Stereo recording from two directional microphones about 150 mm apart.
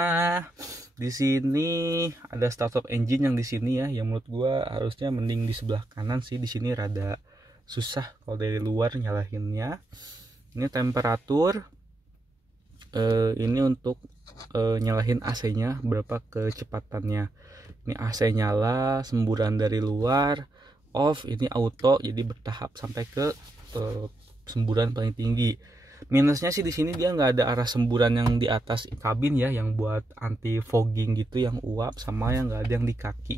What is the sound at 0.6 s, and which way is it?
Speech, 25° right (ahead or behind).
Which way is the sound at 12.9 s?
25° right (ahead or behind).